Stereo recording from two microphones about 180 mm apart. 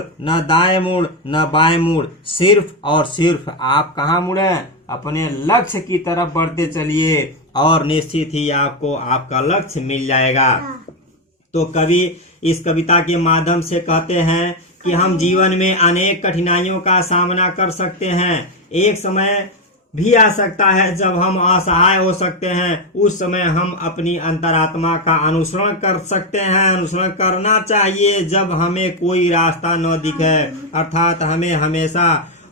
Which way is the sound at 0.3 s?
30° left (ahead or behind).